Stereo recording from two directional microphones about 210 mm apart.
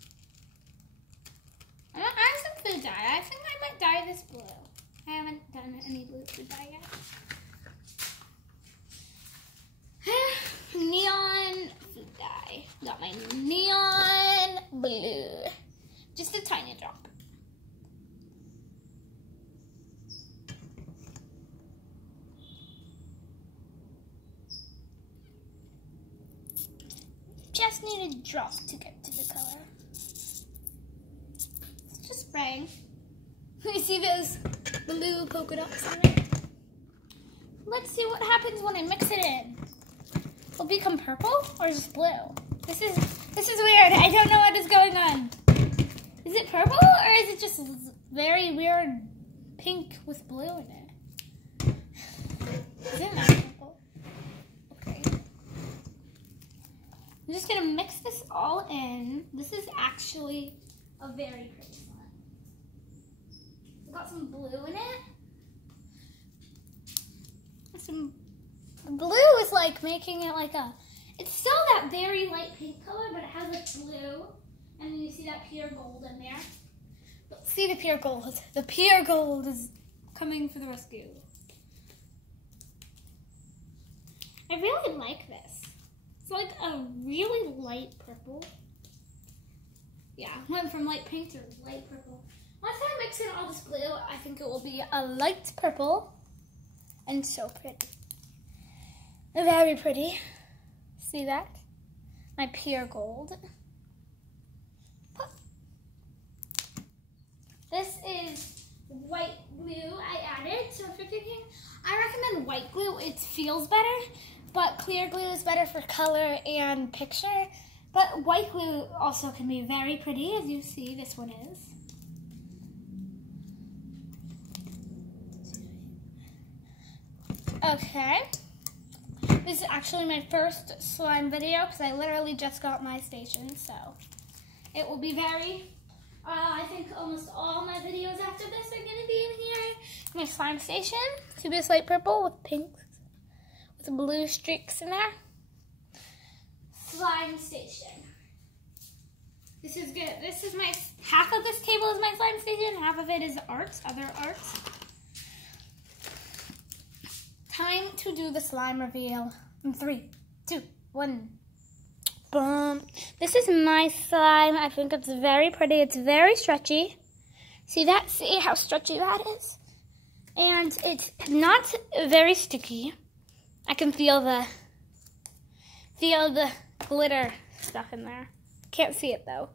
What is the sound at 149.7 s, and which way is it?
A woman's voice, 50° left (ahead or behind).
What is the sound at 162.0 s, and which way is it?
Speech, 5° right (ahead or behind).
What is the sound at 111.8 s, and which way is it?
A child's voice, 45° left (ahead or behind).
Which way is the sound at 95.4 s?
20° right (ahead or behind).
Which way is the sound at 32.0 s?
25° left (ahead or behind).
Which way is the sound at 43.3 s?
20° left (ahead or behind).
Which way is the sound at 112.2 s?
35° left (ahead or behind).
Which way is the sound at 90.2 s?
30° left (ahead or behind).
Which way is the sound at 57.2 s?
30° left (ahead or behind).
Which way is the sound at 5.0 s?
40° left (ahead or behind).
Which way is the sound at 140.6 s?
Centre (ahead or behind).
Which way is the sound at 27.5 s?
20° left (ahead or behind).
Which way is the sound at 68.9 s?
15° left (ahead or behind).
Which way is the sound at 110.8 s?
60° left (ahead or behind).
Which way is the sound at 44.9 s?
25° left (ahead or behind).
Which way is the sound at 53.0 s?
30° left (ahead or behind).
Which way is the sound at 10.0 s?
40° left (ahead or behind).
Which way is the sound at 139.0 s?
55° right (ahead or behind).